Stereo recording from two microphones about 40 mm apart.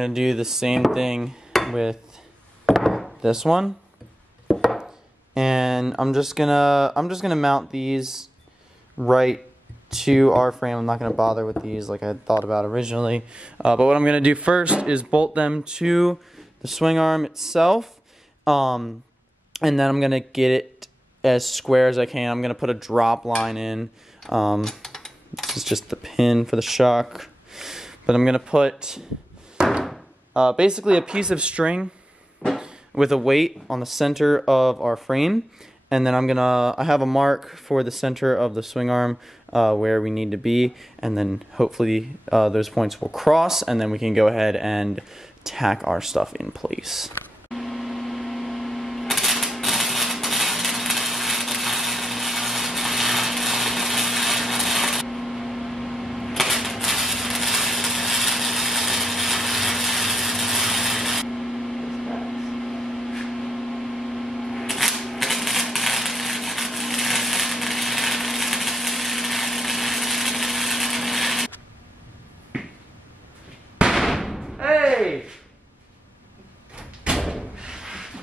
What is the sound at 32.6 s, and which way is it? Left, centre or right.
Speech, centre.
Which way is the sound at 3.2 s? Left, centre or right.
Centre.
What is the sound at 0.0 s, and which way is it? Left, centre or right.
Speech, centre.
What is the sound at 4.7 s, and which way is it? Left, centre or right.
Speech, centre.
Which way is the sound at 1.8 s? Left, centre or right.
Centre.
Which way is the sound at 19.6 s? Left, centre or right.
Centre.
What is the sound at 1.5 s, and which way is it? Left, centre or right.
Dishes, centre.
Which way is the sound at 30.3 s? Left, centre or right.
Right.